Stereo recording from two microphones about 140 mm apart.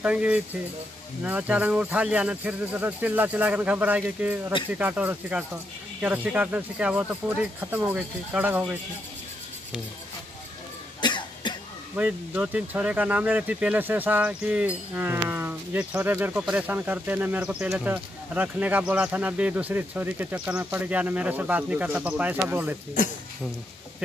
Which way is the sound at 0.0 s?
10° right (ahead or behind).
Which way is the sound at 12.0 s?
10° right (ahead or behind).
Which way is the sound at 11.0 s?
30° left (ahead or behind).